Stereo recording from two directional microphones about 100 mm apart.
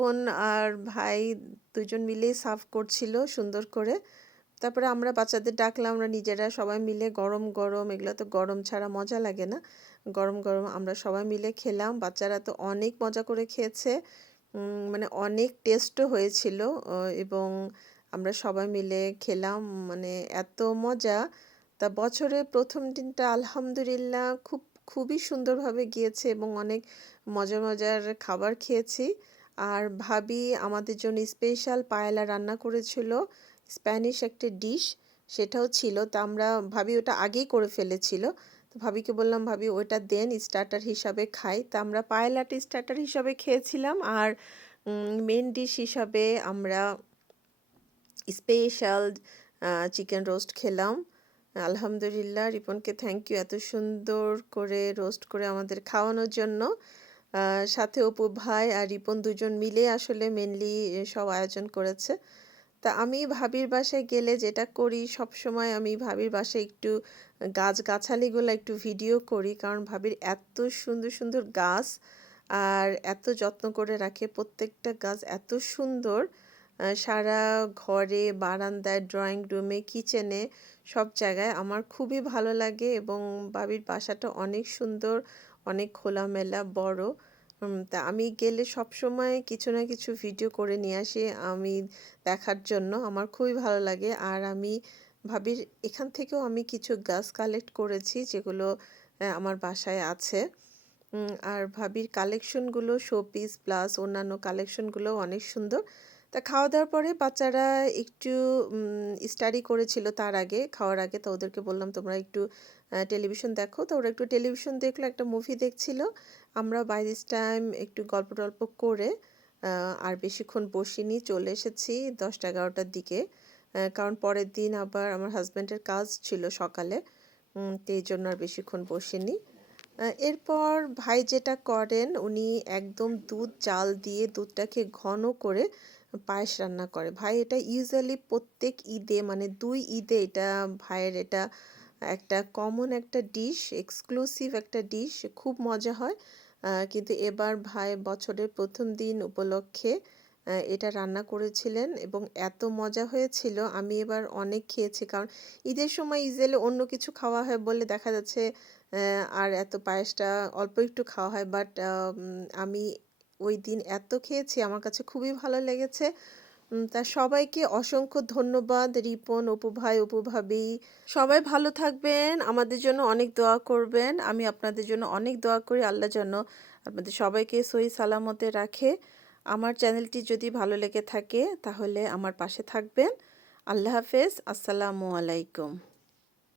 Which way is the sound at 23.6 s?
25° right (ahead or behind).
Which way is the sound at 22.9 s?
40° right (ahead or behind).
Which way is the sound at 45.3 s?
15° right (ahead or behind).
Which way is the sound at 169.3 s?
25° right (ahead or behind).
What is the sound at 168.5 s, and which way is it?
Speech, 40° right (ahead or behind).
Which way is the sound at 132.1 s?
25° right (ahead or behind).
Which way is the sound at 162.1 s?
20° right (ahead or behind).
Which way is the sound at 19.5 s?
20° right (ahead or behind).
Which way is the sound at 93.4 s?
35° right (ahead or behind).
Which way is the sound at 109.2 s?
30° right (ahead or behind).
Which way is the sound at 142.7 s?
20° right (ahead or behind).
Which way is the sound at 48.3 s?
25° right (ahead or behind).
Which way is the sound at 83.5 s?
25° right (ahead or behind).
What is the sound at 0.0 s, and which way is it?
A woman's voice, 15° right (ahead or behind).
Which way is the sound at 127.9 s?
30° right (ahead or behind).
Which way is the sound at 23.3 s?
40° right (ahead or behind).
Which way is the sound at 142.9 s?
30° right (ahead or behind).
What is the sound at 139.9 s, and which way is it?
Speech, 30° right (ahead or behind).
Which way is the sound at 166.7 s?
15° right (ahead or behind).